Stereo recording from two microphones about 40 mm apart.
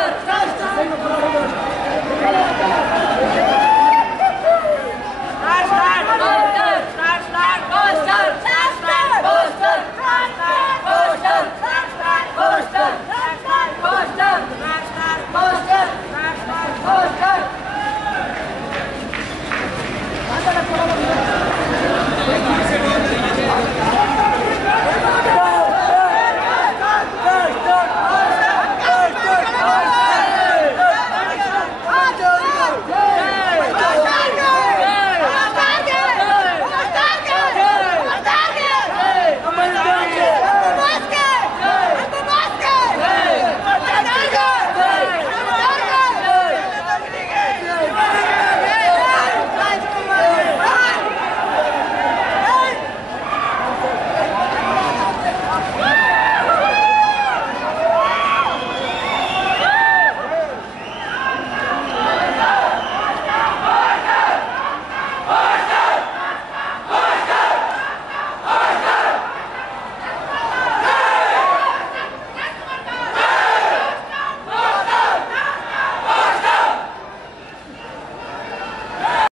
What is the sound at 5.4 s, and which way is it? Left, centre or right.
Chatter, centre.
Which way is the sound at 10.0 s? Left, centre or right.
Left.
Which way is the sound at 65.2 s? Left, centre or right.
Centre.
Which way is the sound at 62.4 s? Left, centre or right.
Right.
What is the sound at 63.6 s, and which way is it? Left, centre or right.
Battle cry, centre.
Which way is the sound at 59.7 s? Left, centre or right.
Centre.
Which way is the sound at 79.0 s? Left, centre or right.
Centre.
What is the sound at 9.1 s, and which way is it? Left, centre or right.
Battle cry, centre.